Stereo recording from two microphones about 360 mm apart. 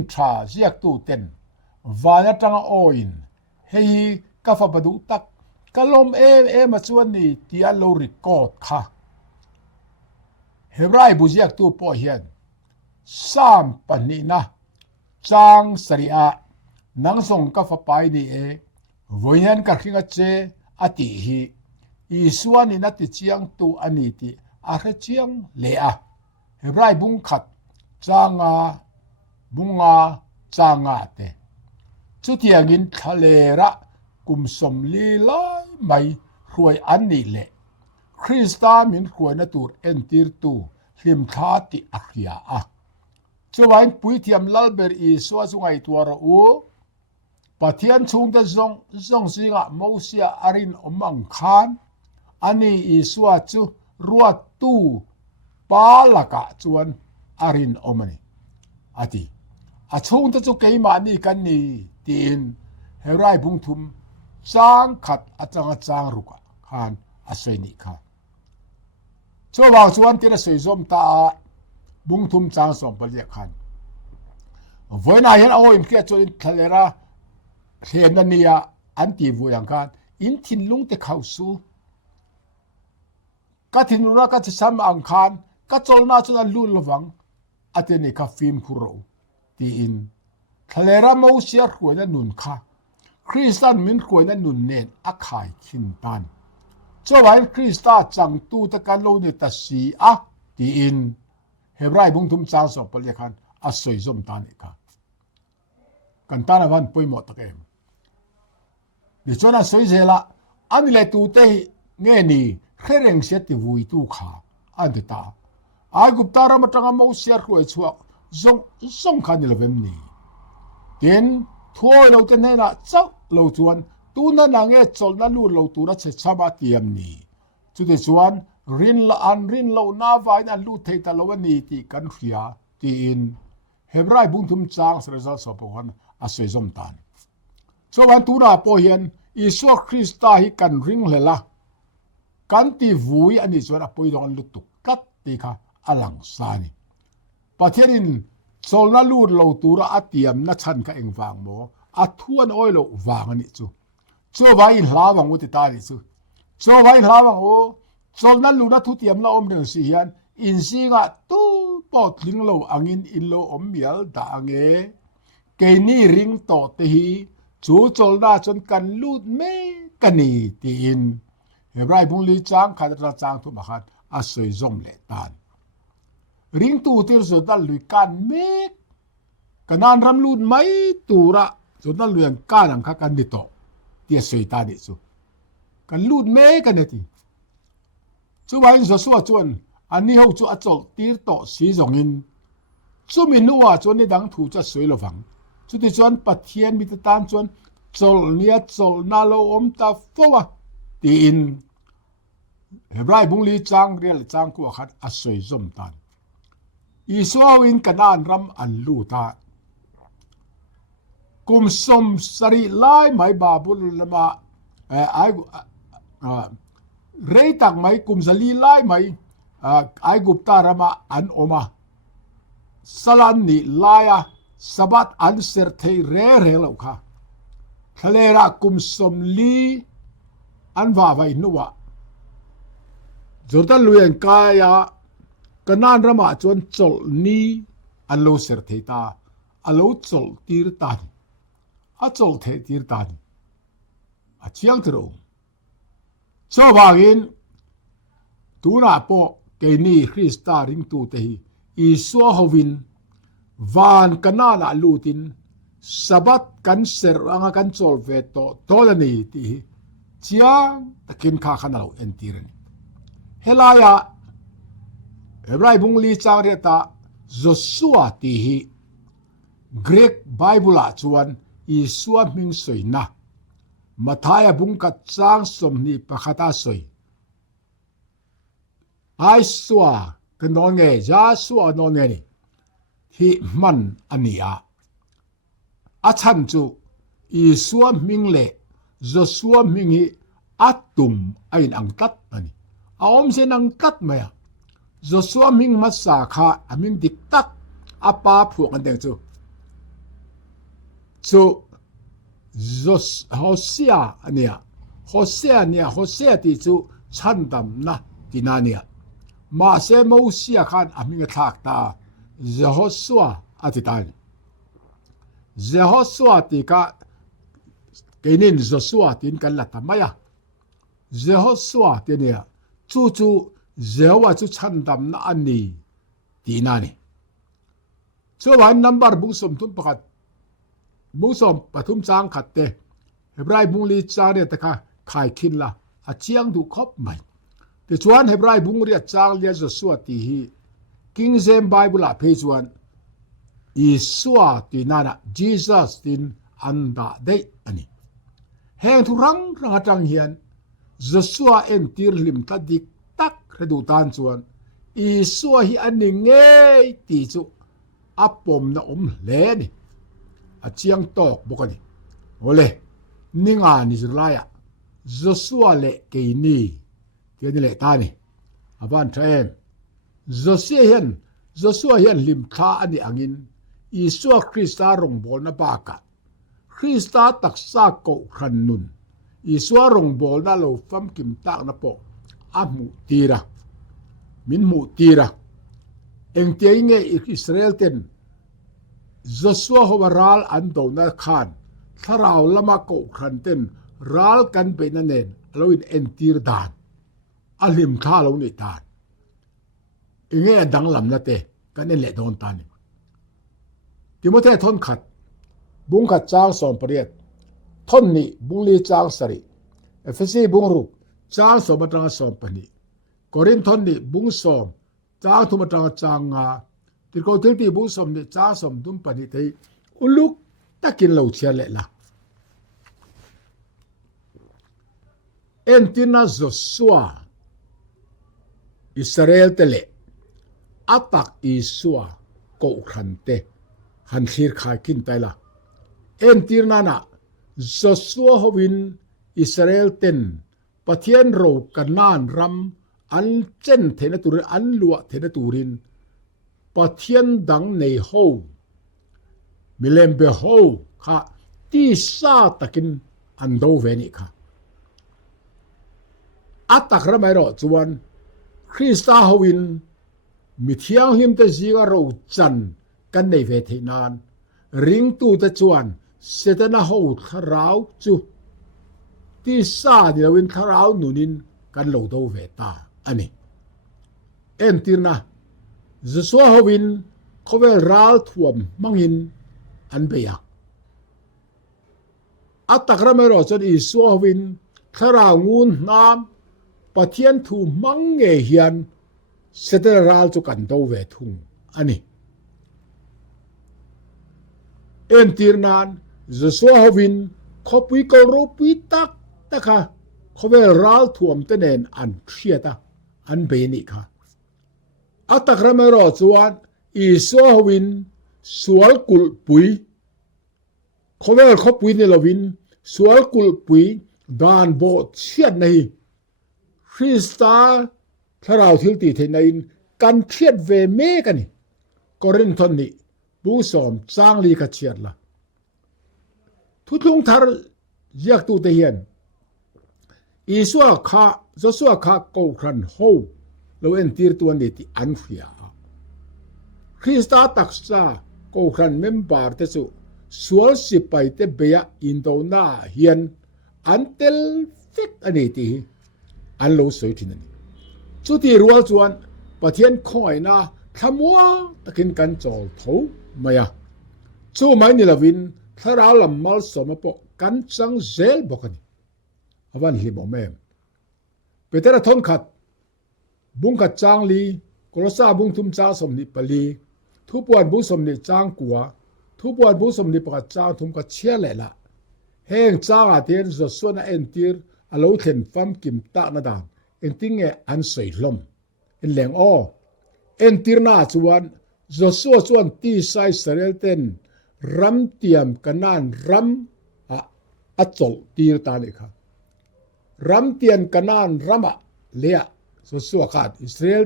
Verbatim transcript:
tha ziak tu ten vaya tanga oin hei ka fa badu tak kalom em em ma chuan ni tia lo record kha hebrai bu ziak tu po hian sam pani na chang saria nang song ka fa pai ni e voihan ka khinga che ati hi isuan in ati chiang tu ani ti a kha chiang le a hebrai bung khat changa bunga changa te chu tiangin thalera kum som li lai mai ruai an ni le Krista min ruai na tur entir tu hlim tha ti akhia a chuwain puithiam lalber i suwa sungai tuara u pathian chungda zong zong singa mosia arin omang khan ani i suwa chu ruat tu palaka chuan arin omani ati a chungda chu keima ni kan ni tin herai bungthum chang khat achanga chang ruka khan aseni kha chowa chuan tira soizom ta bungthum chang som palia khan voina hian aw im khia chuan thalera hlenania anti voyang khan in thin lung te khausu ka thinura ka cham ang khan ka cholna chuna lul lowang ateni ka film khuro ti in thalera mo sia khruina nun kha Christian min khruina nun nen akhai khin tan chowain Krista chang tu ta kan lo ni ta si a ti in hebrai bungthum chang so palia khan asoi zom tan ka kan tan awan poimo takem ni chona soi zela an le tu te nge ni khereng se ti vui tu kha an ta a guptara matanga mo sia khoi chuak zong zong khan ni levem ni tin thoi lo te na chak lo chuan tu na na nge chol na lu lo tu ra che chama tiam ni chu te chuan rin la an rin lo na vai na lu thei ta lo ni ti kan khia ti in hebrai bungthum chang result so pon a se zom tan so wan tu na po hian isu Krista hi kan ring lela kan ti vui ani chuan a poi dong lu tu kat ti kha alang sani pathianin cholna lu lo tu ra atiam na chan ka engwang mo a thuan oilo wang ani chu cho vai hlawang u ti ta ni chu cho vai hlawang o cholna lu na thu tiam la om reng si hian in singa tu pot ling lo angin in lo om mial da ange ke ni ring to te hi chu cholna chon kan lut me kani ti in hebrai bung li chang kha ra chang thu ma khat a soi zom le tan ring tu tir zotal lui kan mek kanan ram lut mai tura zotal lui ang kanang kakan dito tia soita de so kan lut me kan ti chu bain zo suwa chuan ani ho chu achol tir to si zongin chu minua chuan ni dang thu cha soi lovang chu ti chuan pathian mi ta tan chuan chol nia chol na lo om ta fowa ti in hebrai bung li chang riel chang ku khat a soi zom tan Iswaw in kanan ram an luta. Kum som sari lai mai babul lama ai reitak mai kum zali lai mai ai gupta rama an oma. Salan ni laya sabat an serthei re re lo kha. Khalera kum som li an va vai nuwa. Jordan luyen kaya kanan rama chuan chol ni an lo ser theita a lo chol tir tan a chol the tir tan a chiang tro so wangin tuna po ke ni Krista ring tu te hi i so hovin van kanana lutin sabat kan ser anga kan chol veto tolani ti chiang takin kha khanalo entiren helaya Hebrai bung li chang reta Joshua ti hi Greek Bible a chuan Isua ming soi na Mathaya bung kat chang som ni pakhata soi Aisua kanon nge Joshua non nge ni hi man ania achan chu Isua ming le Joshua ming hi atum ain ang tat ani aom se nang tat maya Joshua ming masa kha aming diktak apa phuak an deng chu chu Jos Hosea ania Hosea nia Hosea ti chu chandam na tinania ma se Moses khan aming thak ta Joshua atitan Jehoshua ka kainin Joshua tin kan la tamaya Jehoshua tinia chu chu Jehovah chu chandam na ani tinani so one number bungsom tum pakat bungsom patum chang khatte Hebrai bungli chane taka khai khin la a chiang du khop mai te chuan Hebrai bungri chang lia Joshua ti hi King James Bible a page one Isua tinana Jesus tin anda dei ani heng thu rang rang atang hian Joshua en tir lim ta dik tak redu tan chuan Isua hi ani ngei ti chu apom na om le ni a chiang tok bokani ole ninga ni zraya Joshua le ke ni ke ni le ta ni avan traem Joshua hian Joshua hian lim kha ani angin Isua Krista rong bol na baka Krista taksa ko khanun Isua rong bol na lo fam kim tak na po amu tira min mu tira eng te nge Israel ten Joshua howaral an do na khan tharau lama ko khan ten ral kan be na nen aloin entir dan alim kha lo ni tan enge dang lam na te kan le don tan Timothy thon khat bung khat chang som pariat thon ni bungli chang sari Efesi bungru chang som atang som pani Korin thon ni bung som chang thum atang chang nga tirko tilti bung som ni chang som dum pani thei uluk takin lo chia le la entina Joshua Israel tele atak Isua ko khante han khir khai kin taila en tirnana Joshua howin Israel ten pathian ro kanan ram an chen thena turin an lua thena turin pathian dang nei ho milem be ho kha ti sa takin an do veni kha atak ramai ro chuan Krista howin mithiang him te ziga ro chan kan nei ve theinan ring tu ta chuan setana ho tharau chu ti sa ni win tharau nunin kan lo do ve ta ani en tirna Joshua howin khovel ral thuam mangin an beya atakra mero chon Isua howin tharau ngun nam pathian thu mange hian setana ral chu kan do ve thung ani en tirnan Joshua howin khopui ko ropi tak taka khovel ral thuam tenen an thiata an beni kha atakra mero chuan Isua howin sual kul pui khovel khopui ne lovin sual kul pui dan bo chiat nei Krista tharau thilti theinain kan thiat ve me kani Korin thon ni bu som chang li ka chiat la thutlung thar yak tu te hian Isua kha Joshua kha ko khan ho lo en tir tuan de ti an khia Krista taksa ko khan member te chu sual sipai te beya indona hian antel fit ani ti an lo soi thin ani chu ti rual chuan pathian khoi na thamwa takin kan chol tho maya chu mai ni lovin thara lam mal somapo kan chang zel bokani awan hlim omem petera thon khat bung khat chang li kolosa bung thum cha som ni pali thupuan bu som ni chang kwa thupuan bu som ni pa cha thum ka chia le la heng cha ga ten Joshua na entir alo thlen fam kim ta na dan entinge an sei hlom en leng o entir na chuan Joshua chuan ti sai Israel ten ram tiam kanan ram a achol tir ta ni kha ram tian kanan rama lea Joshua khat Israel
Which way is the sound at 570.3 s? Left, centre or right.
Left.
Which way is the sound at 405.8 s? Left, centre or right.
Centre.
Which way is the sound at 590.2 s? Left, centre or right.
Left.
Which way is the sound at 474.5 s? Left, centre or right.
Left.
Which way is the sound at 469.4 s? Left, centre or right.
Left.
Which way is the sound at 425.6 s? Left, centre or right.
Left.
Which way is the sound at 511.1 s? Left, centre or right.
Left.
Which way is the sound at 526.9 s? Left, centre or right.
Left.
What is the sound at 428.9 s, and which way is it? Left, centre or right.
Speech, left.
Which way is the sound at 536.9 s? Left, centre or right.
Left.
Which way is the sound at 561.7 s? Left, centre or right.
Left.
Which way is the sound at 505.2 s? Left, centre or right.
Left.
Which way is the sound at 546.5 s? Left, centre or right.
Left.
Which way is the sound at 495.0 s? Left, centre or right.
Left.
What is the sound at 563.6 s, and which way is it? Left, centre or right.
Speech, left.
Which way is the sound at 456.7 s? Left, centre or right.
Left.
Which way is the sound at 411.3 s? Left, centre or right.
Left.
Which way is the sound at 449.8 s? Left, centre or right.
Left.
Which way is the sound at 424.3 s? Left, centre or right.
Left.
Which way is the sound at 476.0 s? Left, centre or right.
Left.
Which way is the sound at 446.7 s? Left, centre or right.
Left.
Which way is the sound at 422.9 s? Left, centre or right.
Left.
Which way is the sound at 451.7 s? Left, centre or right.
Left.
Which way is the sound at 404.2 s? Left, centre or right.
Left.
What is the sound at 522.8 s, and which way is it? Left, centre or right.
Speech, left.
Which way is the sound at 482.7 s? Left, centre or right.
Left.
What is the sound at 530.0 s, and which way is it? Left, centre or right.
Speech, left.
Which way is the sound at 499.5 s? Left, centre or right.
Left.